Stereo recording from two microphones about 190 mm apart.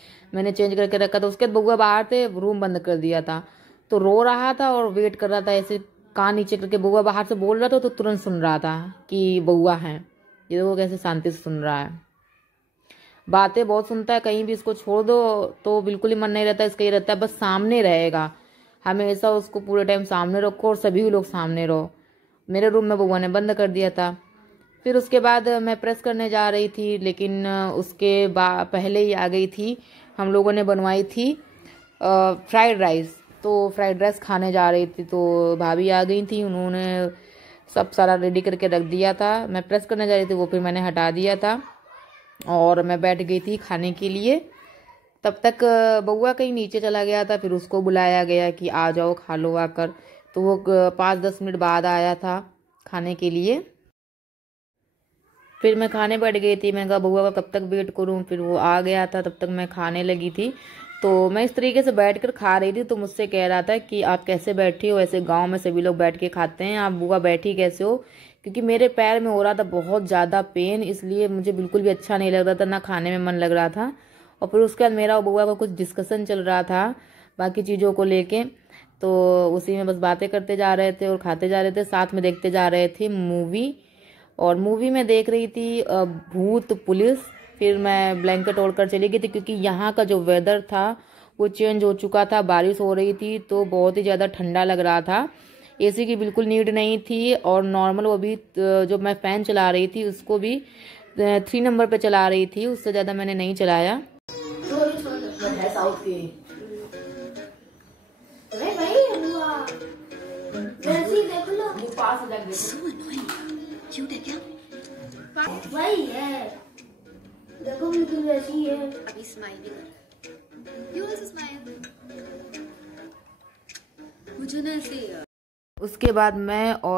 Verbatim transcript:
मैंने चेंज करके रखा था। उसके बाद बउआ बाहर थे, रूम बंद कर दिया था, तो रो रहा था और वेट कर रहा था, ऐसे कान नीचे करके बउआ बाहर से बोल रहा था तो तुरंत सुन रहा था कि बउआ है। ये देखो कैसे शांति से सुन रहा है, बातें बहुत सुनता है। कहीं भी इसको छोड़ दो तो बिल्कुल ही मन नहीं रहता इसका, ये रहता है बस सामने रहेगा हमेशा, उसको पूरे टाइम सामने रखो और सभी लोग सामने रहो। मेरे रूम में बउआ ने बंद कर दिया था। फिर उसके बाद मैं प्रेस करने जा रही थी, लेकिन उसके बाद पहले ही आ गई थी। हम लोगों ने बनवाई थी फ्राइड राइस, तो फ्राइड राइस खाने जा रही थी, तो भाभी आ गई थी, उन्होंने सब सारा रेडी करके रख दिया था। मैं प्रेस करने जा रही थी, वो फिर मैंने हटा दिया था और मैं बैठ गई थी खाने के लिए। तब तक बउआ कहीं नीचे चला गया था, फिर उसको बुलाया गया कि आ जाओ खा लो आकर, तो वो पाँच दस मिनट बाद आया था खाने के लिए। फिर मैं खाने बैठ गई थी, मैंने कहा बउआ का कब तक वेट करूं, फिर वो आ गया था, तब तक मैं खाने लगी थी। तो मैं इस तरीके से बैठकर खा रही थी, तो मुझसे कह रहा था कि आप कैसे बैठी हो, ऐसे गांव में सभी लोग बैठ के खाते हैं, आप बुआ बैठी कैसे हो। क्योंकि मेरे पैर में हो रहा था बहुत ज़्यादा पेन, इसलिए मुझे बिल्कुल भी अच्छा नहीं लग रहा था, ना खाने में मन लग रहा था। और फिर उसके बाद मेरा और बुआ का कुछ डिस्कशन चल रहा था बाकी चीज़ों को लेके, तो उसी में बस बातें करते जा रहे थे और खाते जा रहे थे, साथ में देखते जा रहे थे मूवी। और मूवी में देख रही थी भूत पुलिस। फिर मैं ब्लैंकेट ओढ़ कर चली गई थी, क्योंकि यहाँ का जो वेदर था वो चेंज हो चुका था, बारिश हो रही थी, तो बहुत ही ज़्यादा ठंडा लग रहा था। एसी की बिल्कुल नीड नहीं थी, और नॉर्मल वो भी जो मैं फ़ैन चला रही थी उसको भी थ्री नंबर पे चला रही थी, उससे ज़्यादा मैंने नहीं चलाया। है साउथ की नहीं भाई, जैसी देख लो पास हो जाएगा क्यूट है क्या भाई, है देखो बिल्कुल वैसी है। अभी स्माइल भी कर, यू आल्सो स्माइल, मुझे ना ऐसे। उसके बाद मैं और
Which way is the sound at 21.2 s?
10° left (ahead or behind).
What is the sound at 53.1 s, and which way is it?
A woman's voice, 45° left (ahead or behind).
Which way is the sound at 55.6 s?
5° right (ahead or behind).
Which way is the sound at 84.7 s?
5° right (ahead or behind).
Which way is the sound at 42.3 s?
5° left (ahead or behind).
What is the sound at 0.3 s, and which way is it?
A woman's voice, 5° left (ahead or behind).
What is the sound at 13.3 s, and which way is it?
A woman's voice, 5° left (ahead or behind).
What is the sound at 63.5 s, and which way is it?
Speech, 5° right (ahead or behind).